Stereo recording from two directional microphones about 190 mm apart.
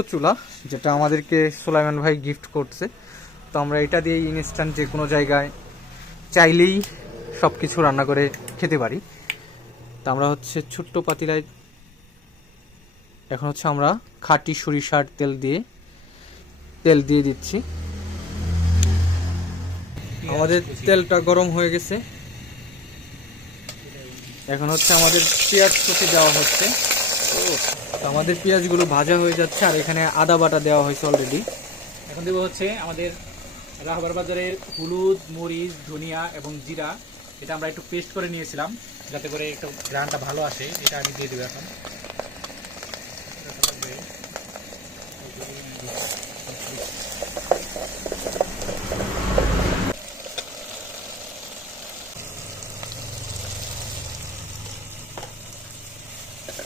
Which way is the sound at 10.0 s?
25° left (ahead or behind).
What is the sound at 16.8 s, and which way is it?
Speech, 30° left (ahead or behind).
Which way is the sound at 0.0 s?
15° left (ahead or behind).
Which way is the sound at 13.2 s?
25° left (ahead or behind).